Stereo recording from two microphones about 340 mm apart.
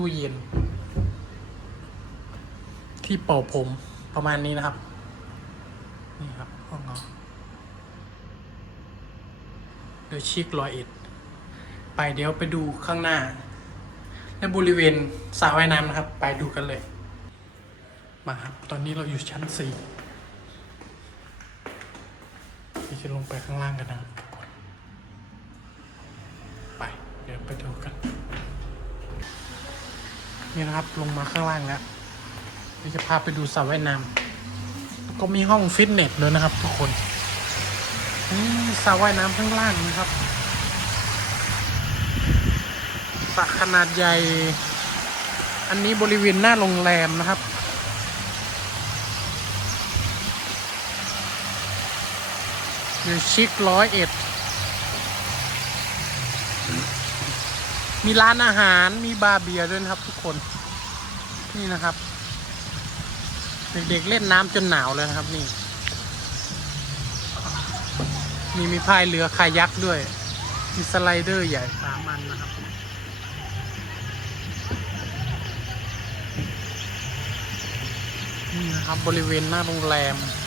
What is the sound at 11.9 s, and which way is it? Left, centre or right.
A man's voice, centre.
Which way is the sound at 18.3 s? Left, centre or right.
Centre.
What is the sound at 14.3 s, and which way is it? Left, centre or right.
A man's voice, centre.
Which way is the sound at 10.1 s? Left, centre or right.
Centre.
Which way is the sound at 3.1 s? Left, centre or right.
Centre.